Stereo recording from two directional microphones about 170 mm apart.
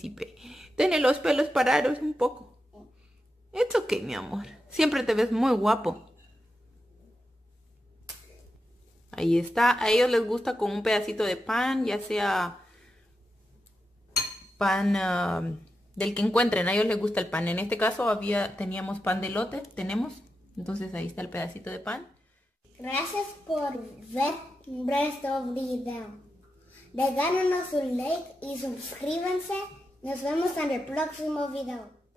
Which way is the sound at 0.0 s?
Centre (ahead or behind).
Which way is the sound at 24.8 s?
5° left (ahead or behind).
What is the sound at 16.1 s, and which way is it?
Speech, 5° left (ahead or behind).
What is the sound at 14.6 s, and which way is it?
Speech, 5° left (ahead or behind).